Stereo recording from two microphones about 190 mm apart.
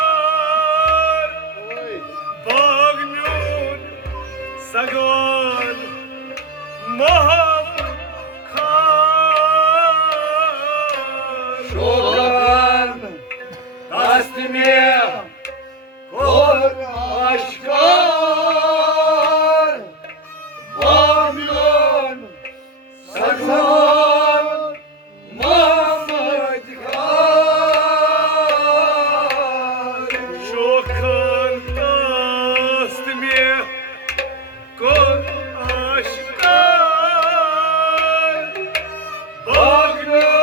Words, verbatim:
Bagnyun sagal maham khan Şokan Kastimiye kor aşkar Bagnyun sagal maham khan Şokan Kastimiye kor aşkar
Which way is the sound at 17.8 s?
55° left (ahead or behind).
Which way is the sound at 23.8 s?
55° left (ahead or behind).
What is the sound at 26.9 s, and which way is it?
Chant, 55° left (ahead or behind).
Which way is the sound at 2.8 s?
50° left (ahead or behind).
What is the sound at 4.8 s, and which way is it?
Music, 50° left (ahead or behind).